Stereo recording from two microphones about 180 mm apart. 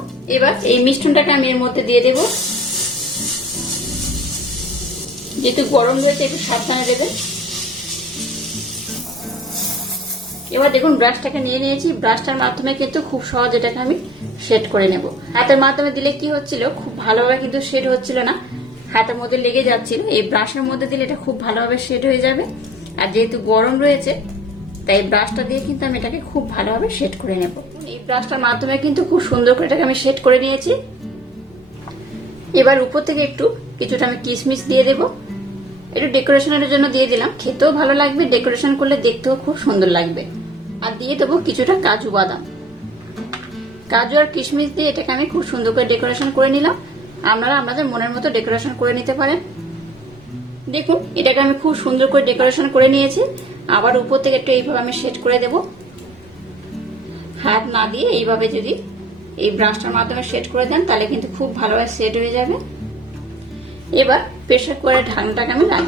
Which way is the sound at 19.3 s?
40° left (ahead or behind).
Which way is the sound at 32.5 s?
20° right (ahead or behind).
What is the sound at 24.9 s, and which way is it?
A woman's voice, 55° left (ahead or behind).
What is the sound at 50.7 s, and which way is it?
A woman's voice, 30° right (ahead or behind).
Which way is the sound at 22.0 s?
70° left (ahead or behind).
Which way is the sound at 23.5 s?
65° left (ahead or behind).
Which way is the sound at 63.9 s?
25° right (ahead or behind).